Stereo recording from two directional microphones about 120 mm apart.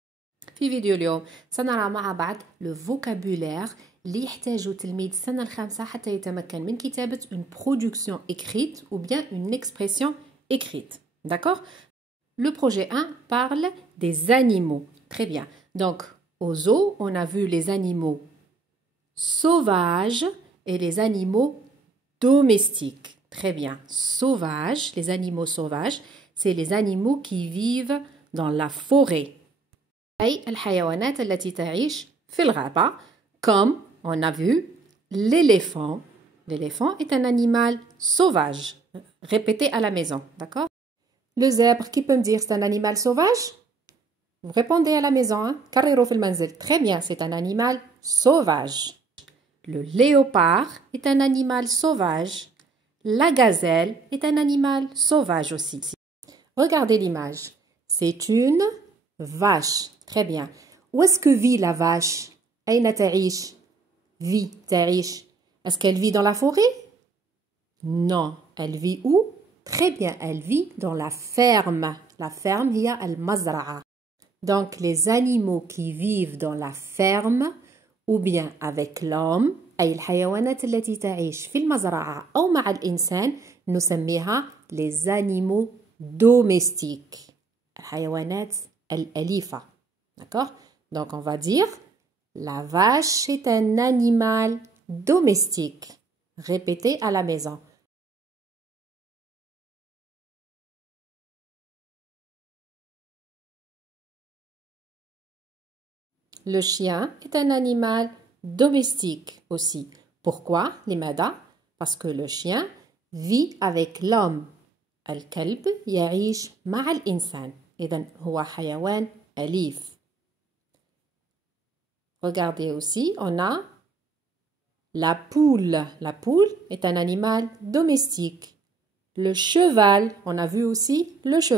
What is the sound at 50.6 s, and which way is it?
A woman's voice, centre (ahead or behind).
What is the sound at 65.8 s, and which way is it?
A woman's voice, 30° right (ahead or behind).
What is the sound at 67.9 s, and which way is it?
A woman's voice, 35° right (ahead or behind).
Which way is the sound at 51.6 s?
35° right (ahead or behind).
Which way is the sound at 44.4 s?
35° right (ahead or behind).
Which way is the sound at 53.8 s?
40° right (ahead or behind).